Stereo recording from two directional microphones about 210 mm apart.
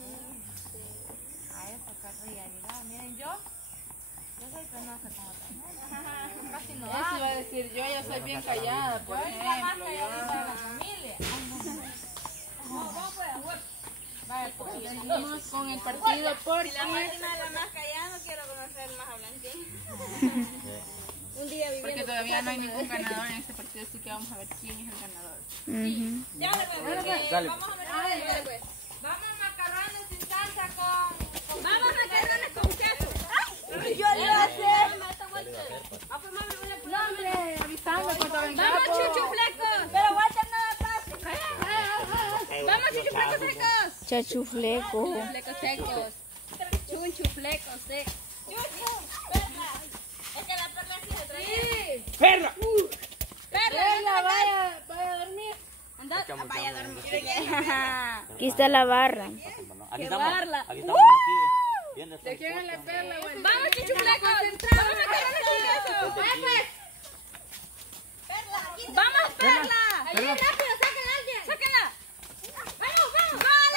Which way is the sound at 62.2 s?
45° right (ahead or behind).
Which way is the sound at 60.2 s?
5° left (ahead or behind).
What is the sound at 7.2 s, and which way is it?
A woman's voice, 30° right (ahead or behind).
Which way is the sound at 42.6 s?
45° left (ahead or behind).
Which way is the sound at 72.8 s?
50° left (ahead or behind).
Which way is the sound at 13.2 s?
20° right (ahead or behind).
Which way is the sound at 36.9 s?
5° left (ahead or behind).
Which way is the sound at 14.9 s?
20° right (ahead or behind).